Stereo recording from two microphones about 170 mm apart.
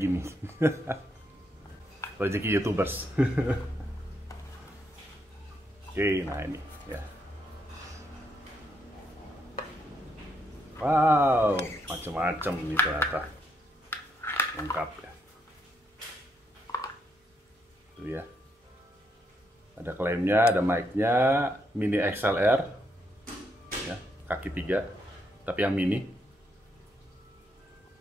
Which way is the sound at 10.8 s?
10° right (ahead or behind).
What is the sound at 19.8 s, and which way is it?
Speech, 15° right (ahead or behind).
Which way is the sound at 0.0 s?
15° right (ahead or behind).